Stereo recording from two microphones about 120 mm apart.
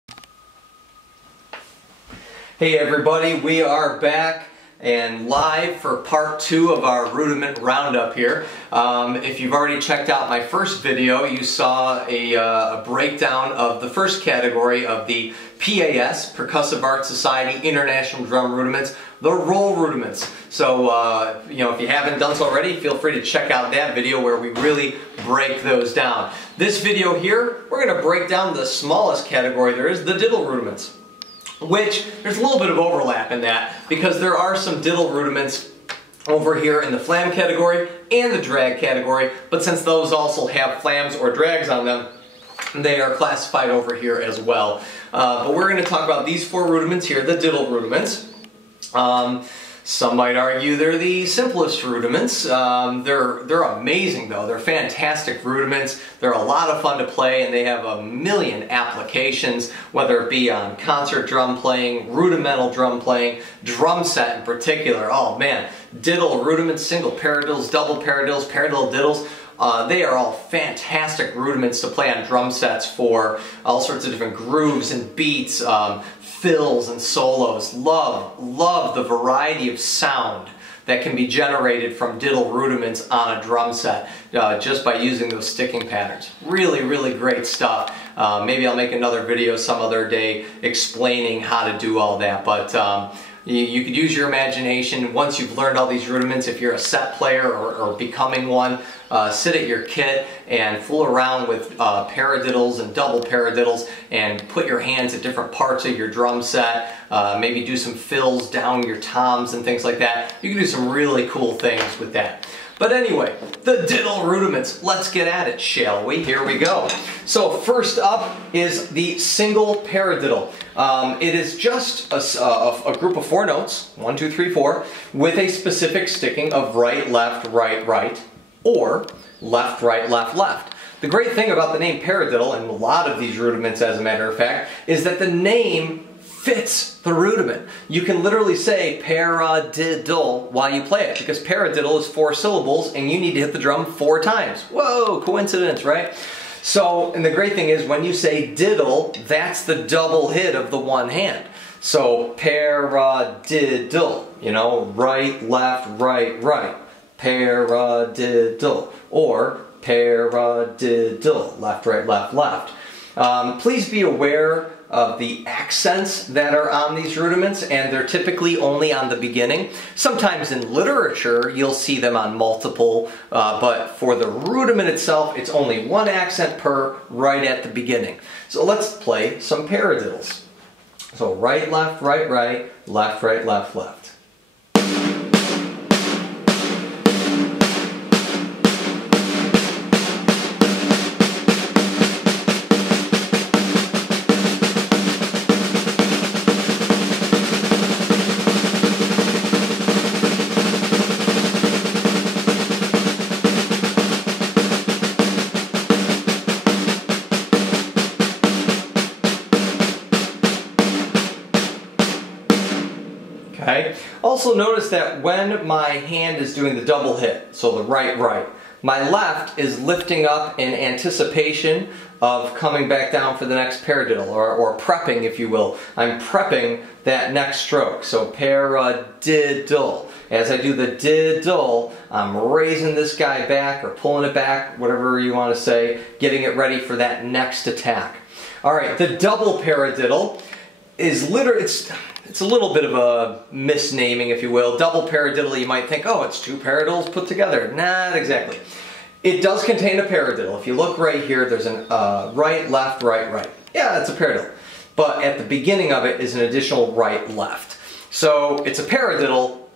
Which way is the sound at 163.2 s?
15° right (ahead or behind).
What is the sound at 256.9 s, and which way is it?
Speech, 15° right (ahead or behind).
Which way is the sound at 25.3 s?
10° right (ahead or behind).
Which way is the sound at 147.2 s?
10° right (ahead or behind).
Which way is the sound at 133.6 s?
10° right (ahead or behind).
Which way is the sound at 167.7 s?
10° right (ahead or behind).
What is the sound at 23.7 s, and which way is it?
Speech, 5° right (ahead or behind).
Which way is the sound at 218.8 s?
15° right (ahead or behind).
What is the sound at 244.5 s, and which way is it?
Speech, 10° right (ahead or behind).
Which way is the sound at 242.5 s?
10° right (ahead or behind).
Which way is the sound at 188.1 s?
Centre (ahead or behind).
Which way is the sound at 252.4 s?
10° right (ahead or behind).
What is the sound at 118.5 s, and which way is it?
Speech, 10° right (ahead or behind).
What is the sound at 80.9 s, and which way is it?
Speech, 10° right (ahead or behind).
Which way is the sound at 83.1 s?
10° right (ahead or behind).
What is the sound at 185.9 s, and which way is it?
Music, centre (ahead or behind).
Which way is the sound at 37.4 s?
10° right (ahead or behind).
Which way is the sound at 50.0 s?
5° right (ahead or behind).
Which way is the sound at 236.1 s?
10° right (ahead or behind).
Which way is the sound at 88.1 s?
5° right (ahead or behind).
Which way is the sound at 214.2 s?
10° right (ahead or behind).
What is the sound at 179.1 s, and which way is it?
Speech, 10° right (ahead or behind).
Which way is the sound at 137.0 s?
15° right (ahead or behind).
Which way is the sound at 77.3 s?
10° right (ahead or behind).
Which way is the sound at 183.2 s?
20° right (ahead or behind).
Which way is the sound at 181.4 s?
15° right (ahead or behind).